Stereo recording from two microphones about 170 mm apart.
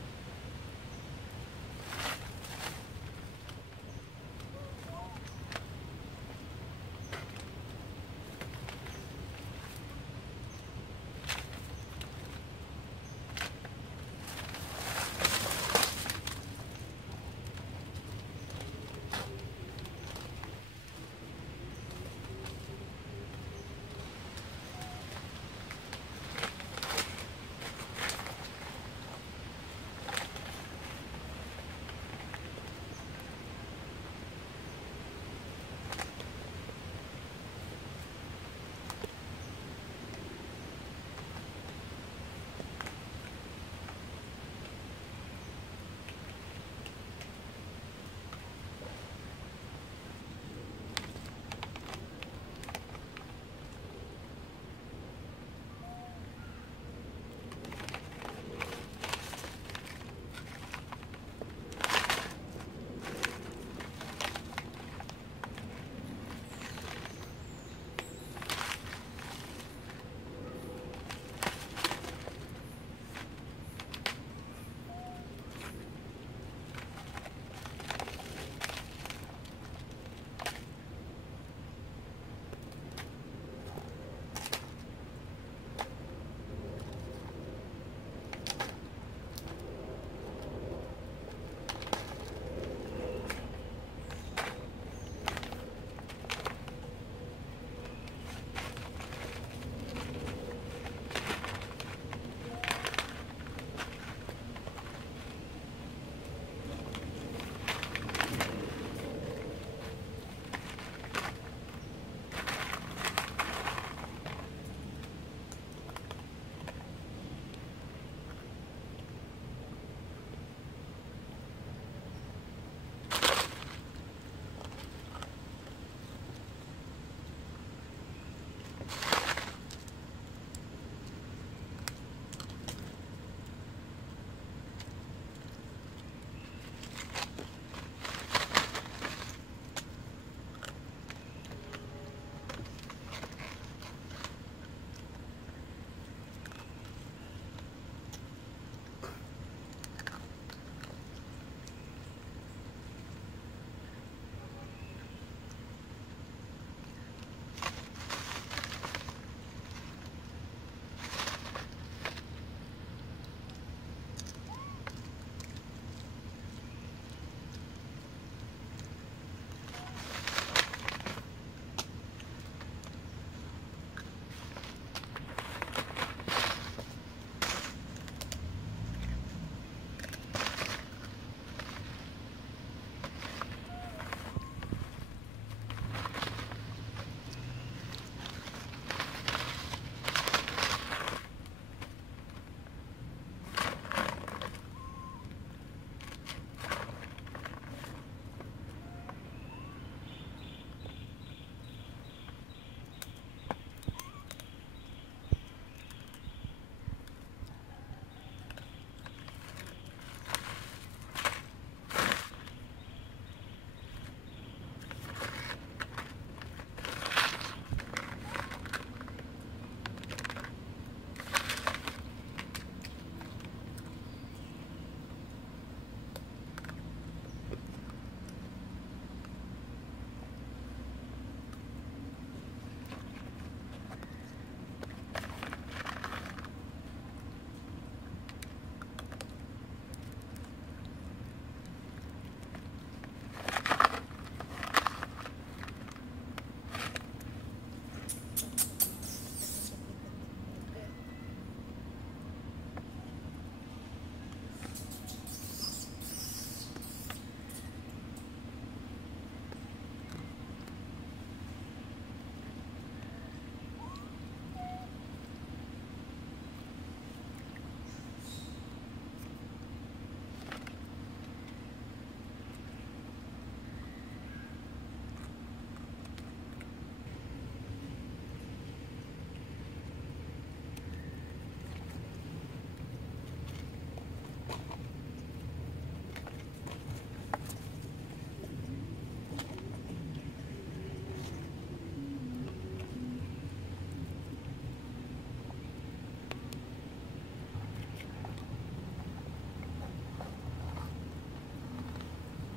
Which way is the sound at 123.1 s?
5° left (ahead or behind).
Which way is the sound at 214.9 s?
20° left (ahead or behind).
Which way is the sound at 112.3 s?
10° right (ahead or behind).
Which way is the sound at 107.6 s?
5° right (ahead or behind).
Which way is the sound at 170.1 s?
5° left (ahead or behind).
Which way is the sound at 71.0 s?
Centre (ahead or behind).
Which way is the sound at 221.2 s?
Centre (ahead or behind).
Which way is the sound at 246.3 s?
5° left (ahead or behind).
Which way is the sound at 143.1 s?
5° left (ahead or behind).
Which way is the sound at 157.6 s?
5° left (ahead or behind).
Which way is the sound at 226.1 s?
5° right (ahead or behind).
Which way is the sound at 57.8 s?
Centre (ahead or behind).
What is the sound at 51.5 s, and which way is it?
Typing, 5° right (ahead or behind).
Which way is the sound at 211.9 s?
25° left (ahead or behind).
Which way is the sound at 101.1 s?
Centre (ahead or behind).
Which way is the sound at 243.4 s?
5° left (ahead or behind).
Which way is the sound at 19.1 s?
25° right (ahead or behind).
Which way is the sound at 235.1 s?
Centre (ahead or behind).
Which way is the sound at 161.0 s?
5° left (ahead or behind).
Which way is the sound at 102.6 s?
5° right (ahead or behind).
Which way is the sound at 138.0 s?
5° left (ahead or behind).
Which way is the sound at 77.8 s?
Centre (ahead or behind).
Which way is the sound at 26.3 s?
10° right (ahead or behind).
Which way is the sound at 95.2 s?
Centre (ahead or behind).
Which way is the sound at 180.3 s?
5° left (ahead or behind).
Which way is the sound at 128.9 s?
Centre (ahead or behind).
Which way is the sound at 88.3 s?
25° right (ahead or behind).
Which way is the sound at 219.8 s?
Centre (ahead or behind).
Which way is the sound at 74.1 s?
Centre (ahead or behind).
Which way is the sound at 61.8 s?
Centre (ahead or behind).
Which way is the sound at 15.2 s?
20° right (ahead or behind).